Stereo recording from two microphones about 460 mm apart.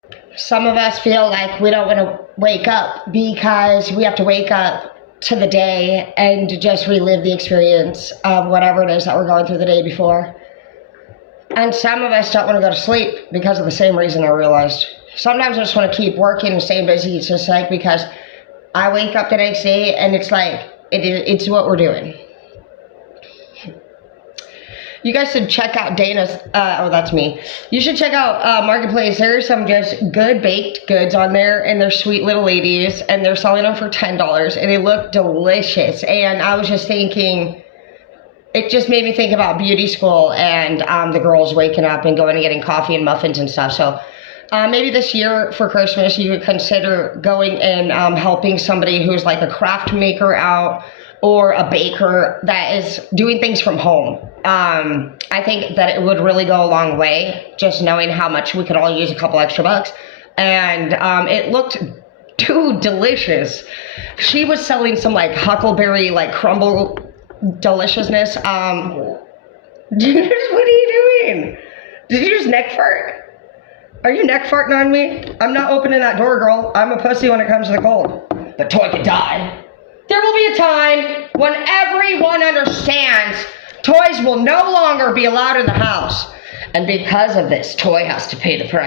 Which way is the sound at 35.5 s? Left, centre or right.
Right.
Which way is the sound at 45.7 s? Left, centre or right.
Right.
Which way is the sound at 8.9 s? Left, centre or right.
Right.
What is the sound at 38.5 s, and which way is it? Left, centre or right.
Speech, right.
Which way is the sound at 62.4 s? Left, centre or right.
Right.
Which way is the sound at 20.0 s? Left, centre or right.
Right.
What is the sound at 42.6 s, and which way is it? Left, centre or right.
Speech, right.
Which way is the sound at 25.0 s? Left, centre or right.
Right.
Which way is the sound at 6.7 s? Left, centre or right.
Right.